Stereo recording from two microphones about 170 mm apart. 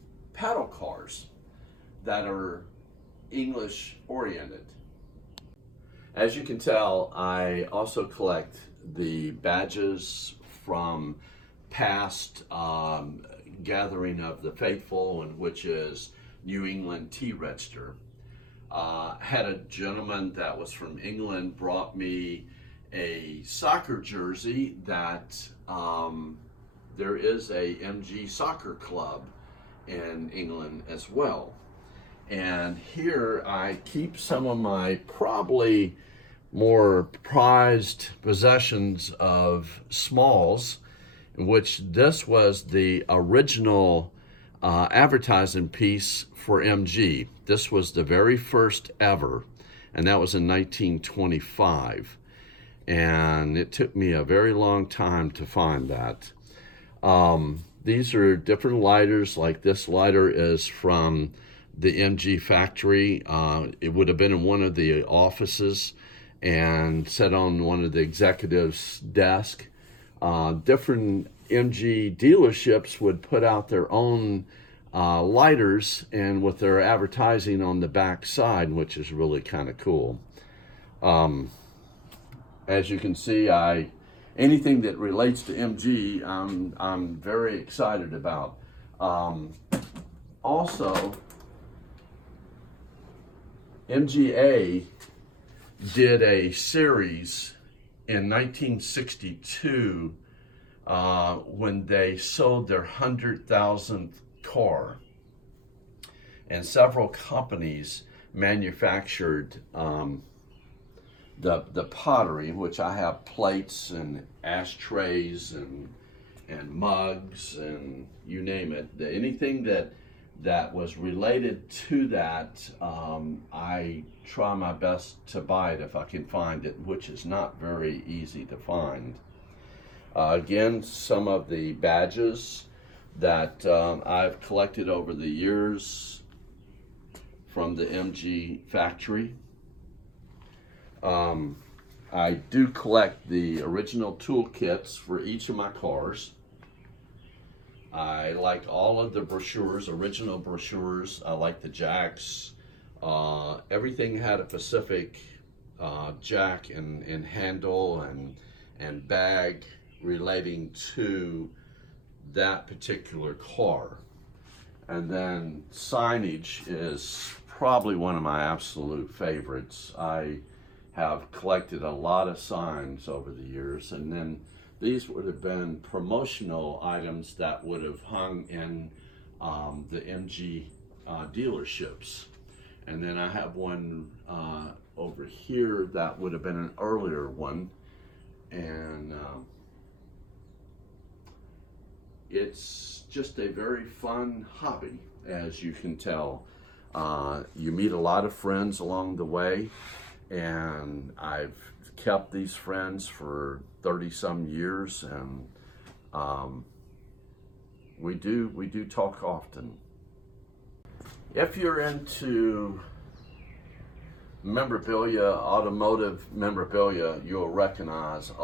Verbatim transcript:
paddle cars that are English oriented. As you can tell, I also collect the badges from past um, gathering of the faithful, and which is New England Tea Register. Uh, had a gentleman that was from England brought me a soccer jersey that um, there is a M G soccer club in England as well. And here I keep some of my probably more prized possessions of Smalls, in which this was the original uh, advertising piece for M G. This was the very first ever, and that was in nineteen twenty-five. And it took me a very long time to find that. Um, these are different lighters. Like this lighter is from the M G factory. Uh, it would have been in one of the offices and set on one of the executives' desk. Uh, different M G dealerships would put out their own uh, lighters, and with their advertising on the back side, which is really kind of cool. Um, as you can see, I anything that relates to M G, I'm, I'm very excited about. Um, also, M G A did a series in nineteen sixty-two uh, when they sold their one hundred thousandth car. And several companies manufactured um, the, the pottery, which I have plates and ashtrays and, and mugs and you name it. The, anything that that was related to that, um, I try my best to buy it if I can find it, which is not very easy to find. Uh, again, some of the badges that um, I've collected over the years from the M G factory. Um, I do collect the original tool kits for each of my cars. I like all of the brochures, original brochures. I like the jacks. Uh, everything had a Pacific uh, jack and, and handle and, and bag relating to that particular car. And then signage is probably one of my absolute favorites. I have collected a lot of signs over the years, and then these would have been promotional items that would have hung in um, the M G uh, dealerships. And then I have one uh, over here that would have been an earlier one. And um, it's just a very fun hobby, as you can tell. Uh, you meet a lot of friends along the way, and I've kept these friends for thirty some years, and um, we do we do talk often. If you're into memorabilia, automotive memorabilia, you'll recognize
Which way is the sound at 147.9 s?
45° right (ahead or behind).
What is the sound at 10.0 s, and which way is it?
Speech, 65° left (ahead or behind).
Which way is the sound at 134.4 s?
35° left (ahead or behind).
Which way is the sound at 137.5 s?
35° left (ahead or behind).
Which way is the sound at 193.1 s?
65° left (ahead or behind).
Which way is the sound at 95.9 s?
70° left (ahead or behind).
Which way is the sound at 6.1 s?
15° left (ahead or behind).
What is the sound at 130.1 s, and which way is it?
Speech, 50° left (ahead or behind).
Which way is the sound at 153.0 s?
35° right (ahead or behind).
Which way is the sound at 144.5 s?
15° right (ahead or behind).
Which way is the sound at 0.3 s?
20° left (ahead or behind).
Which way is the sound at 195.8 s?
35° left (ahead or behind).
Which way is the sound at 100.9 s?
60° left (ahead or behind).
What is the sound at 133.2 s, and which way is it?
Speech, 60° left (ahead or behind).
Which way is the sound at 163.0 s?
45° right (ahead or behind).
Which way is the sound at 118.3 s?
55° left (ahead or behind).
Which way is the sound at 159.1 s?
25° right (ahead or behind).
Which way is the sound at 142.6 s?
10° left (ahead or behind).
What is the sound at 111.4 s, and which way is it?
Speech, 30° left (ahead or behind).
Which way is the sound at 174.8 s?
30° right (ahead or behind).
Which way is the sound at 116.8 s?
60° left (ahead or behind).